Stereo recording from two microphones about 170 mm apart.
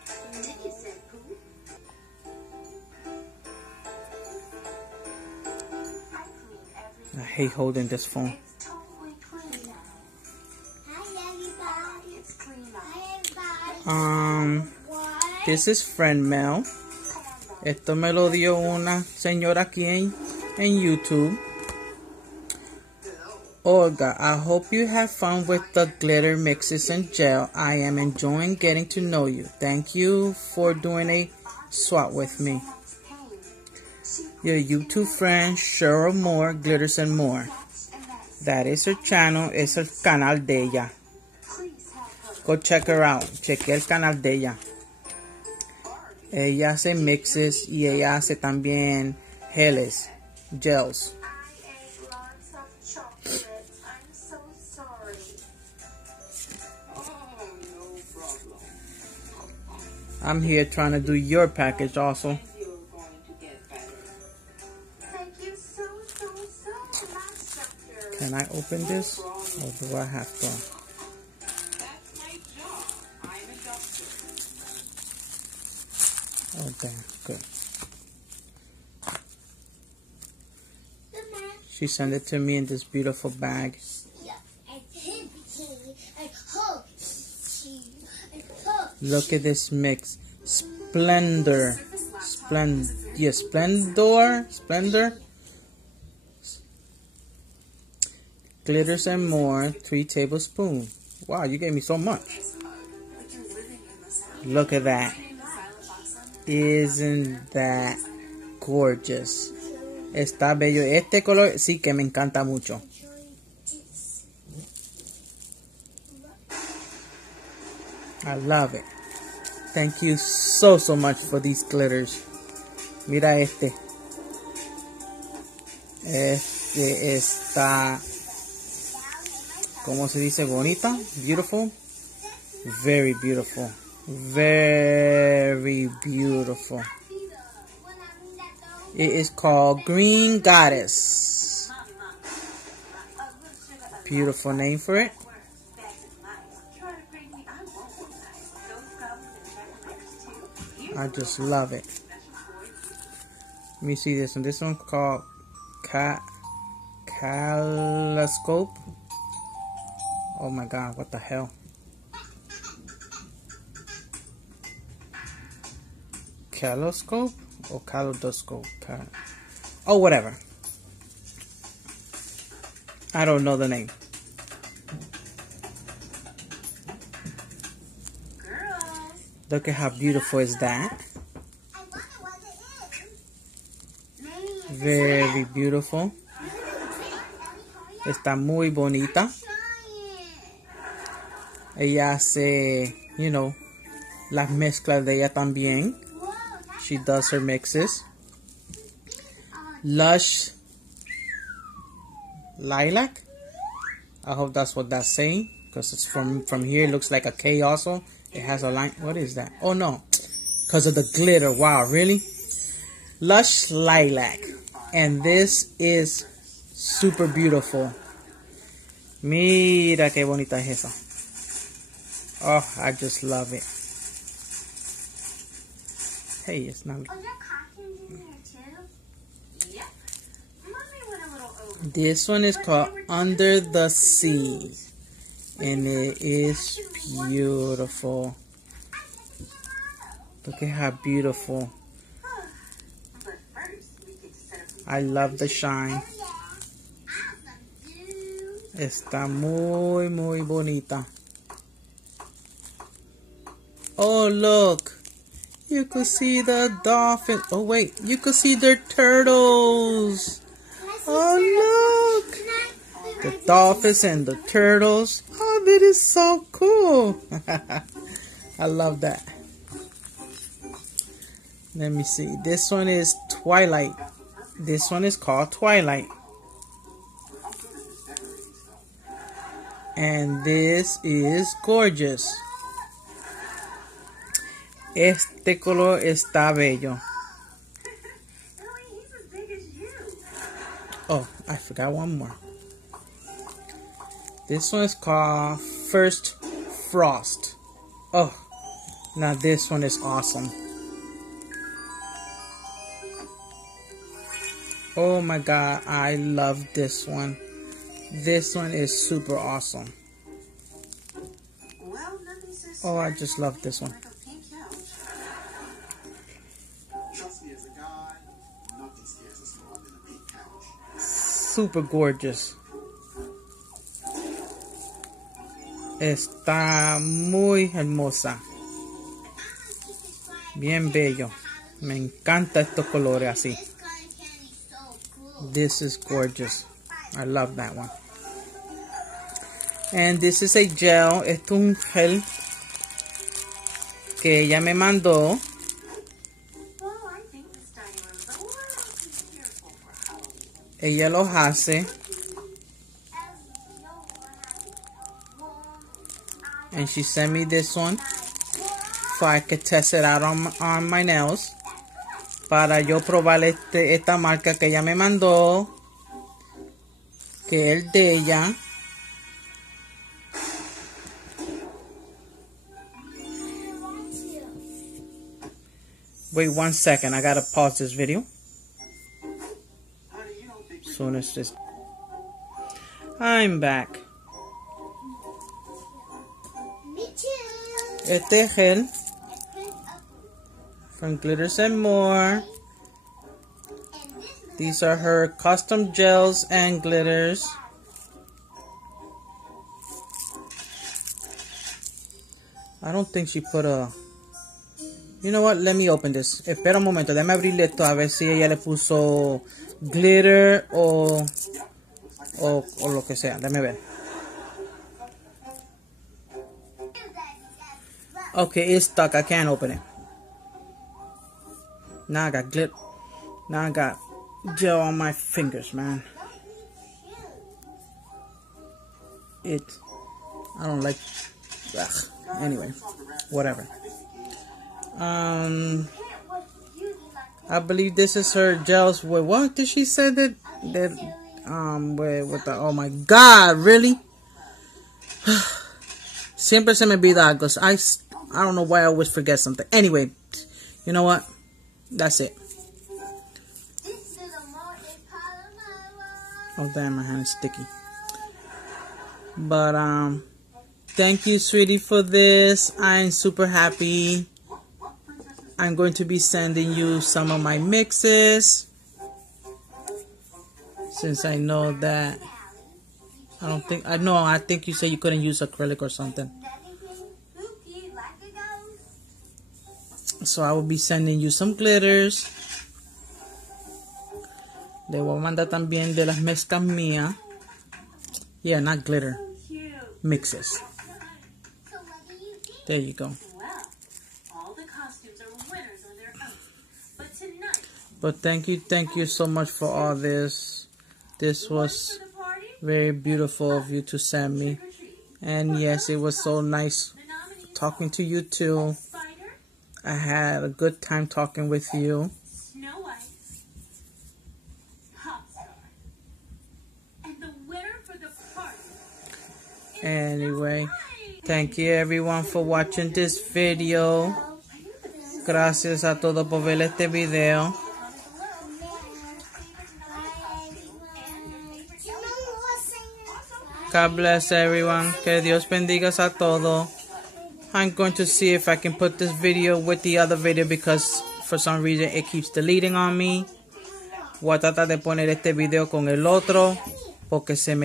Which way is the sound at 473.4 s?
25° right (ahead or behind).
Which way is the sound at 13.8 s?
20° right (ahead or behind).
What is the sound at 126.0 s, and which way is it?
Speech, 20° right (ahead or behind).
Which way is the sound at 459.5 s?
20° right (ahead or behind).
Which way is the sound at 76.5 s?
25° right (ahead or behind).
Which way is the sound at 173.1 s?
10° right (ahead or behind).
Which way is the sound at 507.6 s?
20° right (ahead or behind).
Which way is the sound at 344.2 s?
15° right (ahead or behind).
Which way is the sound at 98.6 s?
20° right (ahead or behind).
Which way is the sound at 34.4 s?
15° right (ahead or behind).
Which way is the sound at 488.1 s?
30° right (ahead or behind).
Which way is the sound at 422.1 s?
Centre (ahead or behind).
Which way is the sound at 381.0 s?
5° right (ahead or behind).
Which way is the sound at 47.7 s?
20° right (ahead or behind).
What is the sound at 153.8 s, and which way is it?
Speech, 15° right (ahead or behind).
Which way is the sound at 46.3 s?
20° right (ahead or behind).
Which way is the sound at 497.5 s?
20° right (ahead or behind).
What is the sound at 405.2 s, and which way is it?
Speech, 20° right (ahead or behind).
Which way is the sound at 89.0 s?
20° right (ahead or behind).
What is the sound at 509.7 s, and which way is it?
Speech, 15° right (ahead or behind).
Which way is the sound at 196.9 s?
10° right (ahead or behind).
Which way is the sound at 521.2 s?
5° right (ahead or behind).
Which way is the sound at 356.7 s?
10° right (ahead or behind).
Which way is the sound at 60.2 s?
15° right (ahead or behind).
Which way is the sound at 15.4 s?
15° right (ahead or behind).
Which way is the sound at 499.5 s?
15° right (ahead or behind).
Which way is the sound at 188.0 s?
10° right (ahead or behind).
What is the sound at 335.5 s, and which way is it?
Speech, 20° right (ahead or behind).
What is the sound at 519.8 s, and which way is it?
Fowl, 15° right (ahead or behind).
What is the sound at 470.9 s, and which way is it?
Speech, 20° right (ahead or behind).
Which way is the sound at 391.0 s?
15° right (ahead or behind).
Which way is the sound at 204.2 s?
20° right (ahead or behind).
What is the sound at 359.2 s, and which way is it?
Speech, 20° right (ahead or behind).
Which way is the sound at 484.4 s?
30° right (ahead or behind).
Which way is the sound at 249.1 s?
15° right (ahead or behind).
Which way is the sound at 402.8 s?
15° right (ahead or behind).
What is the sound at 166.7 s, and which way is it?
Speech, 15° right (ahead or behind).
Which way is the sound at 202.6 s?
25° right (ahead or behind).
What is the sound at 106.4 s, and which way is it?
Speech, 10° right (ahead or behind).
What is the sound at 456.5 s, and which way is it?
Speech, 25° right (ahead or behind).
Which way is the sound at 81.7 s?
15° right (ahead or behind).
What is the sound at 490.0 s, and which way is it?
Speech, 20° right (ahead or behind).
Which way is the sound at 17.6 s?
15° right (ahead or behind).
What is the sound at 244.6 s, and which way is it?
Speech, 15° right (ahead or behind).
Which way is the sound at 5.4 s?
20° right (ahead or behind).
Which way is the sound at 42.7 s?
15° right (ahead or behind).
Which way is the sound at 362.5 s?
15° right (ahead or behind).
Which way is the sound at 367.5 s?
20° right (ahead or behind).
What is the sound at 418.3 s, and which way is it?
Speech, 5° left (ahead or behind).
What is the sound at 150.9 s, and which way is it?
Speech, 20° right (ahead or behind).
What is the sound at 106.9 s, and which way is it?
Speech, 20° right (ahead or behind).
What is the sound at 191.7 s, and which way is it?
Speech, 20° right (ahead or behind).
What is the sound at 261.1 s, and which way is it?
Baby cry, 10° right (ahead or behind).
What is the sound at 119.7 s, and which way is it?
Speech, 20° right (ahead or behind).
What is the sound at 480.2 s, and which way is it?
Speech, 20° right (ahead or behind).